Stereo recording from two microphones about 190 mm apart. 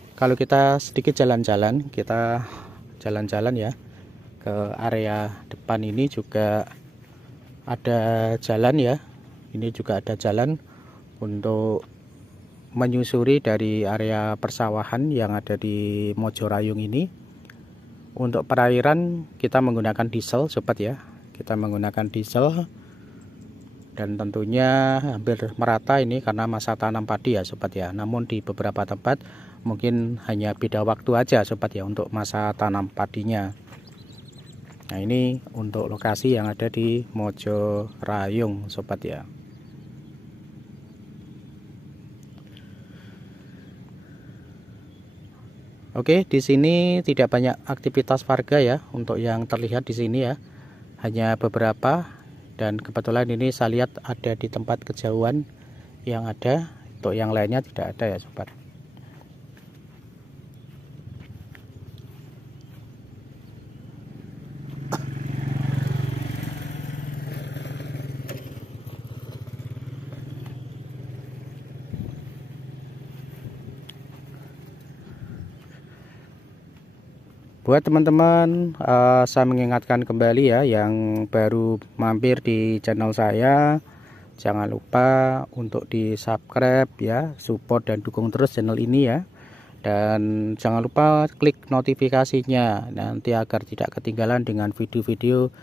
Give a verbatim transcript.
Kalau kita sedikit jalan-jalan, kita jalan-jalan ya ke area depan ini juga ada jalan ya. Ini juga ada jalan untuk menyusuri dari area persawahan yang ada di Mojorayung ini. Untuk perairan kita menggunakan diesel sobat ya. Kita menggunakan diesel dan tentunya hampir merata ini karena masa tanam padi ya sobat ya. Namun di beberapa tempat mungkin hanya beda waktu aja sobat ya untuk masa tanam padinya. Nah ini untuk lokasi yang ada di Mojorayung sobat ya. Oke, di sini tidak banyak aktivitas warga ya untuk yang terlihat di sini ya. Hanya beberapa, dan kebetulan ini saya lihat ada di tempat kejauhan yang ada. Untuk yang lainnya tidak ada ya sobat. Buat teman-teman, uh, saya mengingatkan kembali ya yang baru mampir di channel saya, jangan lupa untuk di subscribe ya, support dan dukung terus channel ini ya. Dan jangan lupa klik notifikasinya nanti agar tidak ketinggalan dengan video-video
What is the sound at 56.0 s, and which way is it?
Speech, centre (ahead or behind).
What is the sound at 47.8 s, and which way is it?
Speech, 10° right (ahead or behind).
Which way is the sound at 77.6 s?
10° left (ahead or behind).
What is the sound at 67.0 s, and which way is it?
Vehicle, 55° left (ahead or behind).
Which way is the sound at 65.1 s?
40° right (ahead or behind).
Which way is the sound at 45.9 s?
5° right (ahead or behind).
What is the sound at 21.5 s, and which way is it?
Speech, 25° left (ahead or behind).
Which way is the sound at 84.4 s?
Centre (ahead or behind).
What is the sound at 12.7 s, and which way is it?
Speech, 5° left (ahead or behind).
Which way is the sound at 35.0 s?
10° left (ahead or behind).